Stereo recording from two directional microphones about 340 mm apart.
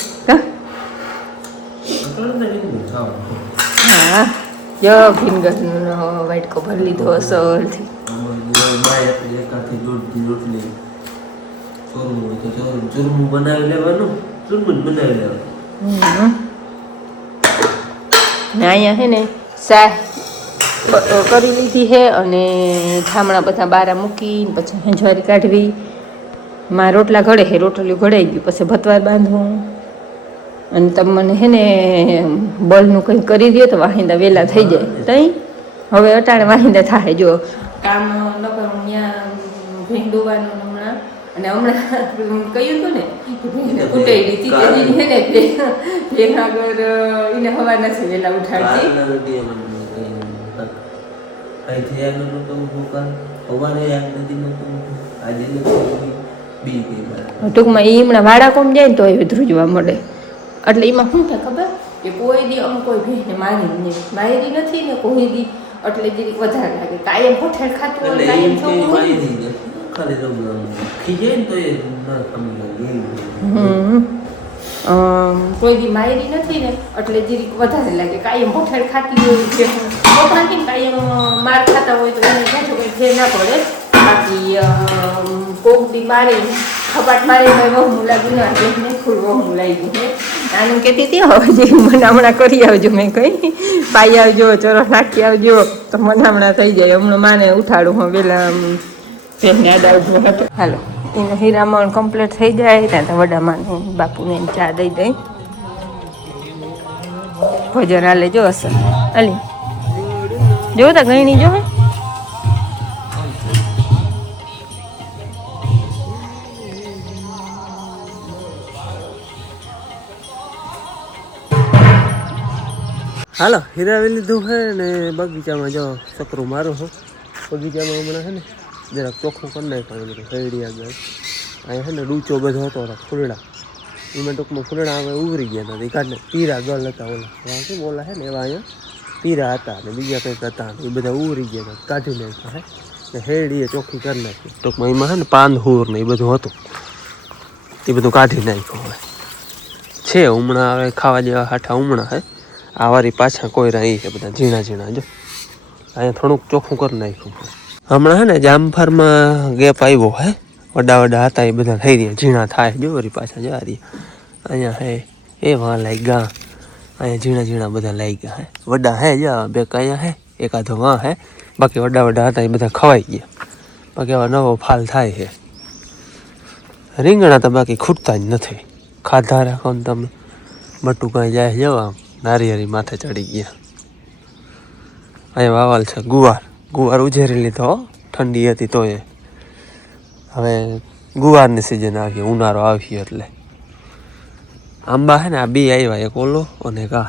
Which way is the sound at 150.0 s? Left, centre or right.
Centre.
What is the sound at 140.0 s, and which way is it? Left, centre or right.
Speech, left.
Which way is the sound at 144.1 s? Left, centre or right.
Left.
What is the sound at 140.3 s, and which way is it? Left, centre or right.
Speech, centre.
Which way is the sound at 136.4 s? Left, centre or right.
Centre.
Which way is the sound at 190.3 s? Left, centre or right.
Centre.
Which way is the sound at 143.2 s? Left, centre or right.
Centre.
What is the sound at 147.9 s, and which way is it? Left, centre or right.
Speech, centre.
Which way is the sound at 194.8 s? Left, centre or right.
Centre.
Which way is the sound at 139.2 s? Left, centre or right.
Centre.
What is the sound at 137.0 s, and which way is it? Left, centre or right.
Speech, left.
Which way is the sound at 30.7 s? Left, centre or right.
Centre.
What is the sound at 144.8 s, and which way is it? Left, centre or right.
Speech, centre.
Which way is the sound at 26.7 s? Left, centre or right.
Centre.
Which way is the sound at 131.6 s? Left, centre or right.
Centre.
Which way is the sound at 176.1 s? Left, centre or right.
Centre.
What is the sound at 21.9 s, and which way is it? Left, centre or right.
Speech, centre.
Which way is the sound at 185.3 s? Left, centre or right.
Centre.